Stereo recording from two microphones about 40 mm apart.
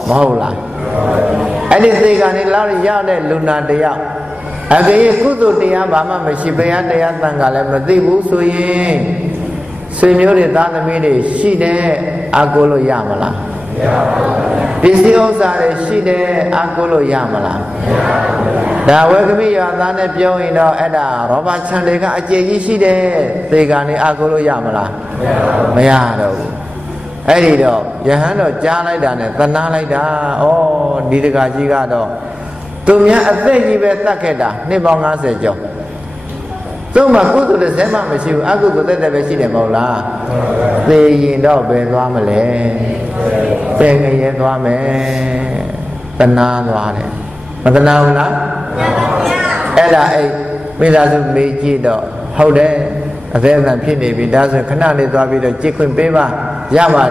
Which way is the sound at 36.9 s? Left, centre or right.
Right.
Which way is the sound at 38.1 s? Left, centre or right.
Right.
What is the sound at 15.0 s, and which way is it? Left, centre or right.
A man's voice, right.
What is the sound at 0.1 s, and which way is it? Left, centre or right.
A man's voice, right.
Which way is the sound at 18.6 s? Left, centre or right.
Right.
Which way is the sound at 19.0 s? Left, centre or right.
Right.